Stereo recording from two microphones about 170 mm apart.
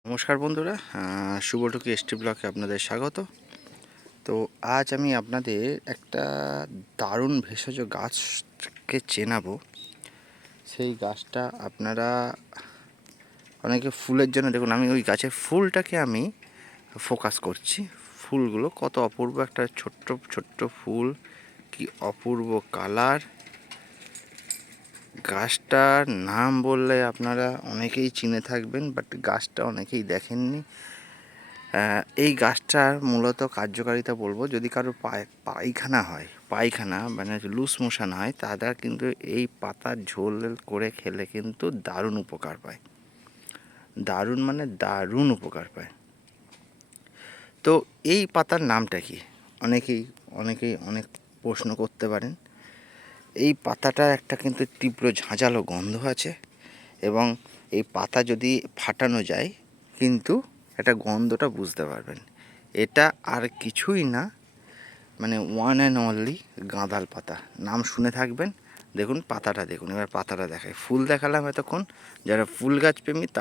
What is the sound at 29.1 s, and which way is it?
Speech, 25° right (ahead or behind).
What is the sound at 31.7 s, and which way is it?
Speech, 5° right (ahead or behind).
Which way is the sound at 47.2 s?
10° left (ahead or behind).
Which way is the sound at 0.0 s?
10° right (ahead or behind).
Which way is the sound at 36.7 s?
5° right (ahead or behind).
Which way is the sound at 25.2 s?
5° left (ahead or behind).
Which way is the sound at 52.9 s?
5° right (ahead or behind).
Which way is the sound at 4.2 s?
15° right (ahead or behind).